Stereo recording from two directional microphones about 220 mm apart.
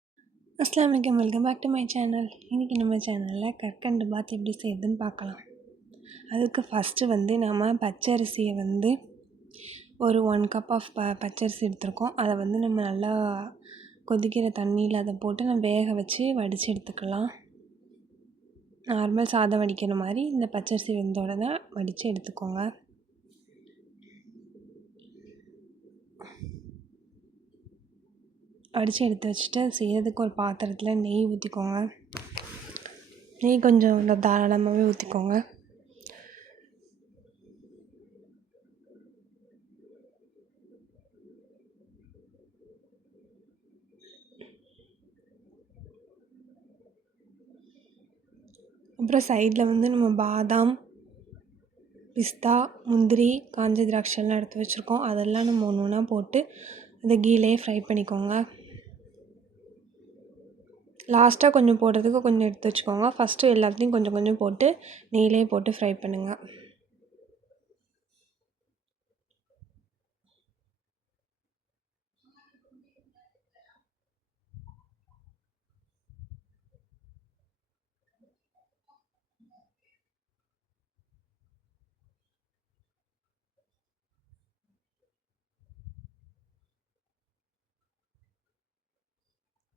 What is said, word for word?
அஸ்ஸலாமு அலைக்கும், welcome back to my channel. இன்றைக்கி நம்ம சேனலில் கற்கண்டு பாத் எப்படி செய்யுதுன்னு பார்க்கலாம். அதுக்கு ஃபஸ்ட்டு வந்து நம்ம பச்சரிசியை வந்து ஒரு ஒன் கப் ஆஃப் ப பச்சரிசி எடுத்துருக்கோம். அதை வந்து நம்ம நல்லா கொதிக்கிற தண்ணியில் அதை போட்டு நம்ம வேக வச்சு வடித்து எடுத்துக்கலாம். நார்மல் சாதம் வடிக்கிற மாதிரி இந்த பச்சரிசி வெந்தோட தான் வடித்து எடுத்துக்கோங்க. அடித்து எடுத்து வச்சுட்டு செய்கிறதுக்கு ஒரு பாத்திரத்தில் நெய் ஊற்றிக்கோங்க. நெய் கொஞ்சம் இந்த தாராளமாகவே ஊற்றிக்கோங்க. அப்புறம் சைடில் வந்து நம்ம பாதாம், பிஸ்தா, முந்திரி, காஞ்ச திராட்சைலாம் எடுத்து வச்சுருக்கோம். அதெல்லாம் நம்ம ஒன்று ஒன்றா போட்டு அந்த கீழே ஃப்ரை பண்ணிக்கோங்க. லாஸ்ட்டாக கொஞ்சம் போடுறதுக்கு கொஞ்சம் எடுத்து வச்சுக்கோங்க. ஃபஸ்ட்டு எல்லாத்தையும் கொஞ்சம் கொஞ்சம் போட்டு நெய்யிலே போட்டு ஃப்ரை பண்ணுங்கள்.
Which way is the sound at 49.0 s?
30° right (ahead or behind).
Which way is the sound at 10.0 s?
30° right (ahead or behind).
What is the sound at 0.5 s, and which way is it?
A woman's voice, 30° right (ahead or behind).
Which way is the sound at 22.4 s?
25° right (ahead or behind).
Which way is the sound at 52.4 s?
30° right (ahead or behind).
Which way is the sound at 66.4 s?
20° right (ahead or behind).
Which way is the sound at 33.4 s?
35° right (ahead or behind).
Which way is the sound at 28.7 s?
25° right (ahead or behind).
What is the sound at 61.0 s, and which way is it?
Speech, 30° right (ahead or behind).